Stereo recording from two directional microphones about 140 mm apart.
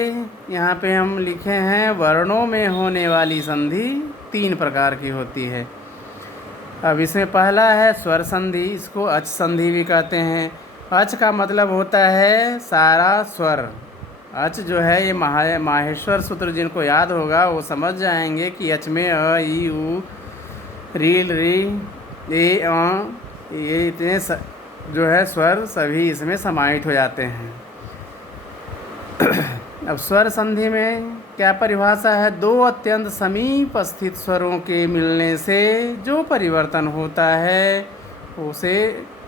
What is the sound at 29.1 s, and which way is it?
Speech, 20° left (ahead or behind).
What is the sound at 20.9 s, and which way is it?
Speech, 20° left (ahead or behind).